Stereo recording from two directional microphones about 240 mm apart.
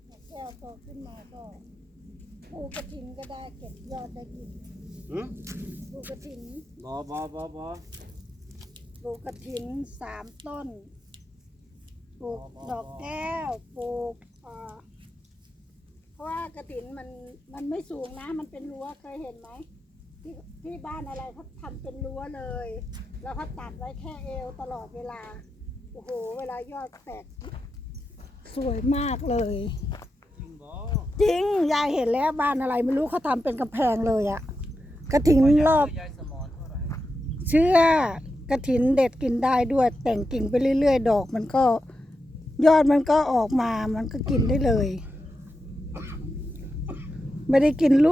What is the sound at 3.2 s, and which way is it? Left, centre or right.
Speech, centre.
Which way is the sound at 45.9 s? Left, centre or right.
Centre.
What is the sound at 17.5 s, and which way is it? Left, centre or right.
Speech, centre.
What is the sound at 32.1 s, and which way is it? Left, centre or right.
Speech, centre.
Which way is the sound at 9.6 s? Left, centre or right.
Centre.